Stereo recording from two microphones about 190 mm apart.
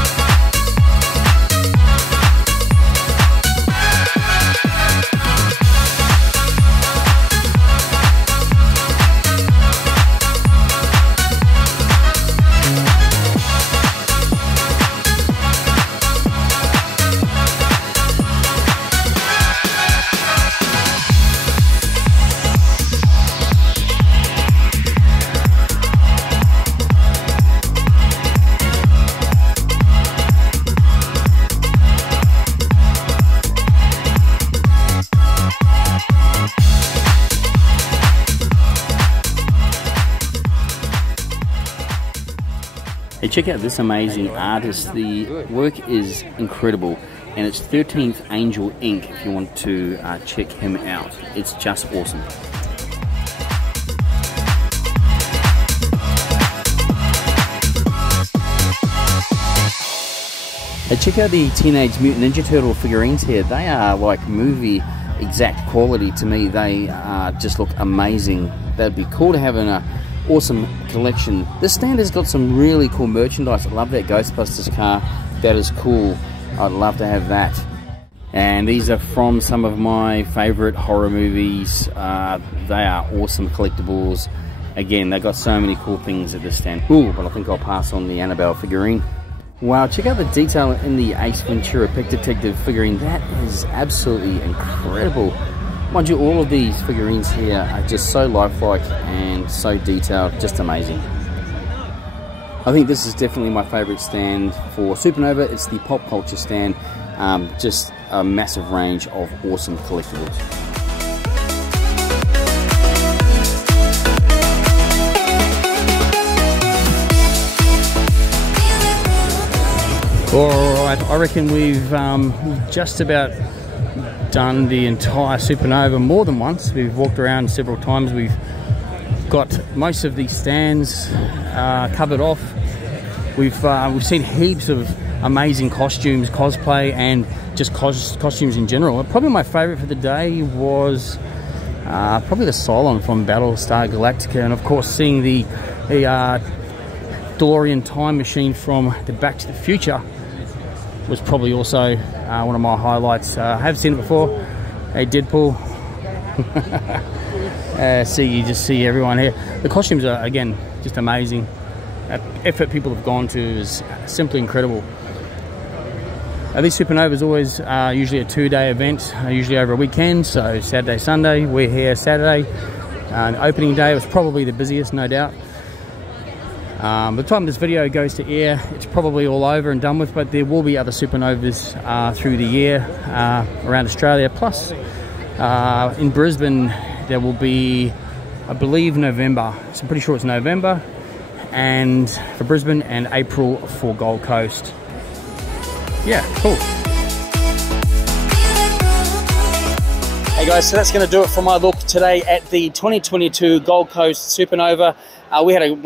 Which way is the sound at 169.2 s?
Centre (ahead or behind).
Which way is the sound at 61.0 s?
15° left (ahead or behind).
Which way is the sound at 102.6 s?
15° left (ahead or behind).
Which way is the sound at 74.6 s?
25° left (ahead or behind).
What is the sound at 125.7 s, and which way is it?
Speech, 20° left (ahead or behind).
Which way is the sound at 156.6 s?
20° left (ahead or behind).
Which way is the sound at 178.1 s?
30° left (ahead or behind).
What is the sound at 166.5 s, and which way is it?
Speech, 15° left (ahead or behind).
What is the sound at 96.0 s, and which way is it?
Speech, 5° left (ahead or behind).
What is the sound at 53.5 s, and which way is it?
Music, centre (ahead or behind).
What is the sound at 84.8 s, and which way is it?
Speech, 10° left (ahead or behind).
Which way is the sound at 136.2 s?
10° left (ahead or behind).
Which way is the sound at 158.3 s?
5° right (ahead or behind).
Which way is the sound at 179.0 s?
5° left (ahead or behind).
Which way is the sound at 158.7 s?
10° left (ahead or behind).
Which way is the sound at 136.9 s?
25° left (ahead or behind).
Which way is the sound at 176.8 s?
20° left (ahead or behind).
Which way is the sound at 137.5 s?
25° left (ahead or behind).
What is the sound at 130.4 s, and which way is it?
Speech, 20° left (ahead or behind).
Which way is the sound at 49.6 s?
15° left (ahead or behind).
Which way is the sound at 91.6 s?
10° left (ahead or behind).